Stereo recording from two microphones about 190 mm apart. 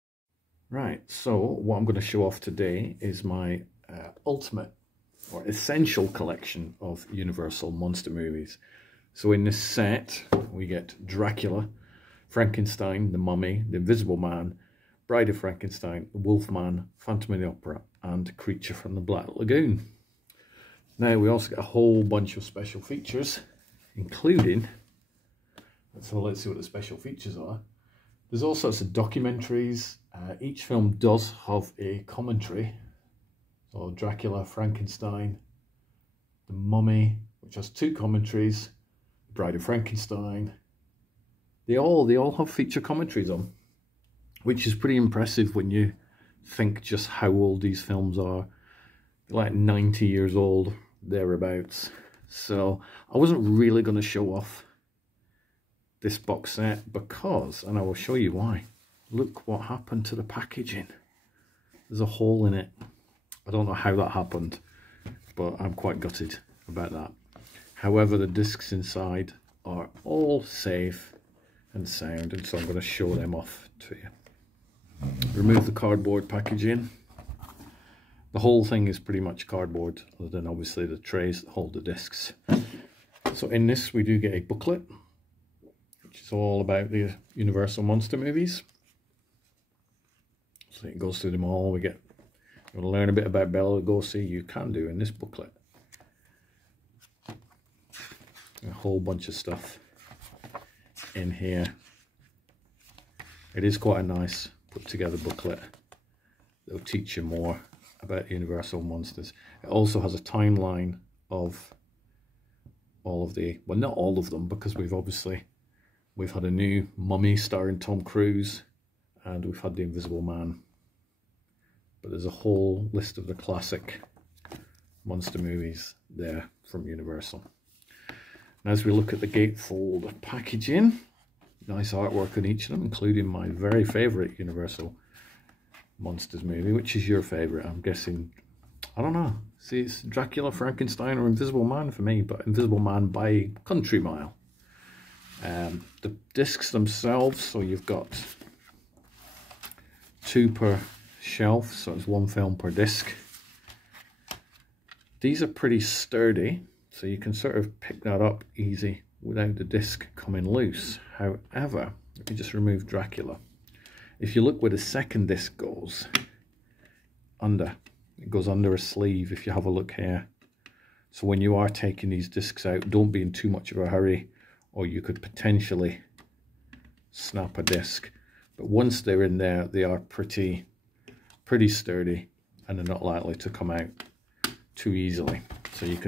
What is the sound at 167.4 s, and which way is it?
Speech, centre (ahead or behind).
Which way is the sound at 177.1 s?
Centre (ahead or behind).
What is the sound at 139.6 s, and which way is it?
Speech, 5° left (ahead or behind).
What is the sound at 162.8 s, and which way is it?
Speech, 5° left (ahead or behind).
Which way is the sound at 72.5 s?
5° left (ahead or behind).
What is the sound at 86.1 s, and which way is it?
Speech, 5° left (ahead or behind).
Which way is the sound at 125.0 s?
5° left (ahead or behind).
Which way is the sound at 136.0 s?
10° left (ahead or behind).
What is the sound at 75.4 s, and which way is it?
Speech, 5° left (ahead or behind).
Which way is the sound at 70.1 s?
10° left (ahead or behind).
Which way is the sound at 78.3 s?
Centre (ahead or behind).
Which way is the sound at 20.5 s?
20° left (ahead or behind).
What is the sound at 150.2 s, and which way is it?
Speech, 5° left (ahead or behind).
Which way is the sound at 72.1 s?
5° right (ahead or behind).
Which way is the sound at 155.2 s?
5° left (ahead or behind).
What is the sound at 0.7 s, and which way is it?
Speech, 10° left (ahead or behind).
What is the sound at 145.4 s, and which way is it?
Speech, centre (ahead or behind).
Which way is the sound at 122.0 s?
5° left (ahead or behind).